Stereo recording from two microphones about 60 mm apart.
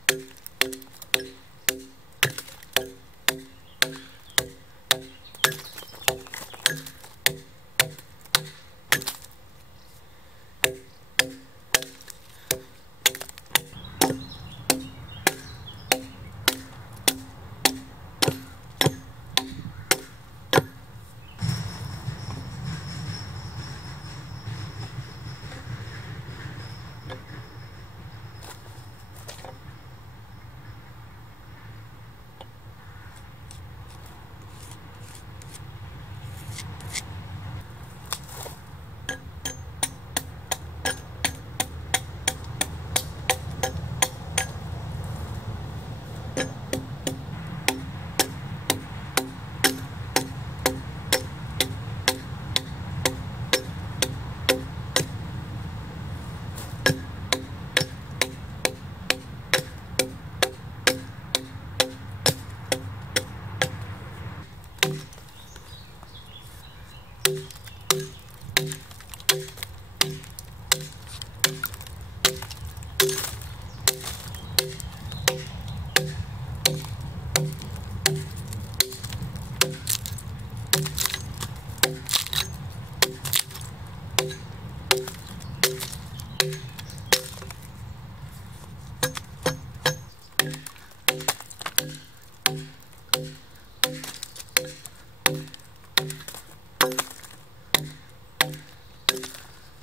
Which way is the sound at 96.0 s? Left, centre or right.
Centre.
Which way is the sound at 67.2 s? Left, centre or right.
Centre.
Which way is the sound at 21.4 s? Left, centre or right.
Left.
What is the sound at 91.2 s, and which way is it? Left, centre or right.
Music, left.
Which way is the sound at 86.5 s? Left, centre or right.
Centre.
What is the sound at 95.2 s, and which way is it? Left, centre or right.
Chop, right.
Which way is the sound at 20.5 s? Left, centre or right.
Centre.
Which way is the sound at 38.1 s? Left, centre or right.
Left.